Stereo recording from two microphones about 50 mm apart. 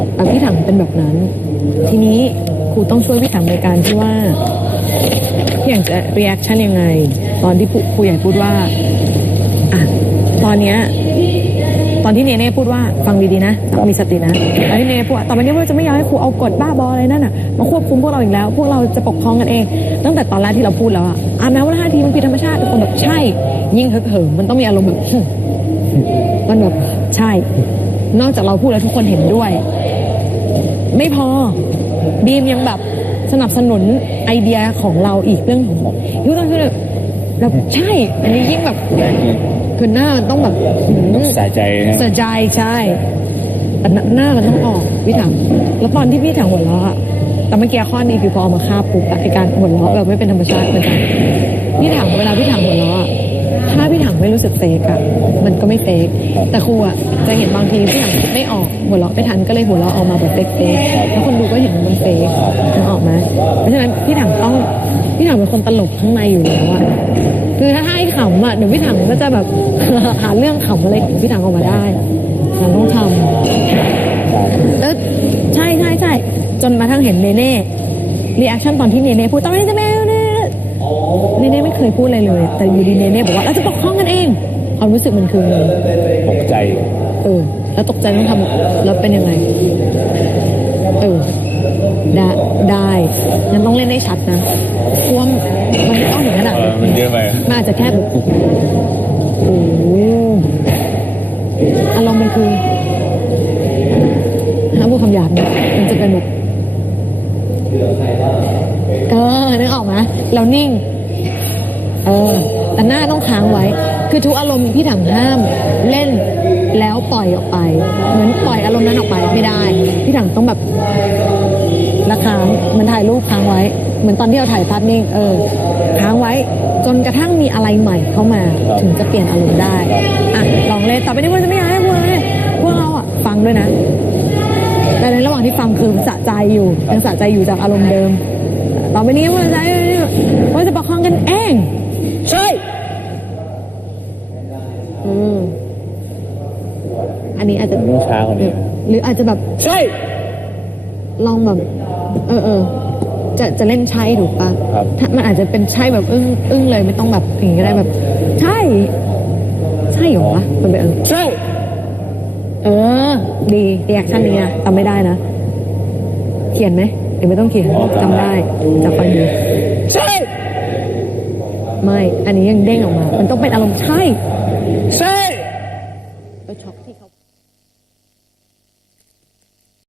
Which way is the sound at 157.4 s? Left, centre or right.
Left.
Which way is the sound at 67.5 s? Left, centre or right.
Left.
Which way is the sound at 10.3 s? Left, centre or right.
Left.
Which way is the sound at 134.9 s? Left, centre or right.
Left.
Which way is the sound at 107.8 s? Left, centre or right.
Left.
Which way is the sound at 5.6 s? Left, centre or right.
Left.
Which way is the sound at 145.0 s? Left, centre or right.
Left.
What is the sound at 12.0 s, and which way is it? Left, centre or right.
A woman's voice, left.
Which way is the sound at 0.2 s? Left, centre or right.
Left.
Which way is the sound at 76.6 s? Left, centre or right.
Left.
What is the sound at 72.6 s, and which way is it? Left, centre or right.
Music, left.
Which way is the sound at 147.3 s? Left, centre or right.
Left.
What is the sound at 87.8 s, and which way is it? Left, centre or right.
A woman's voice, left.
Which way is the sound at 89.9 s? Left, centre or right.
Left.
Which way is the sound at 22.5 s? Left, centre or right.
Left.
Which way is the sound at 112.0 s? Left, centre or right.
Left.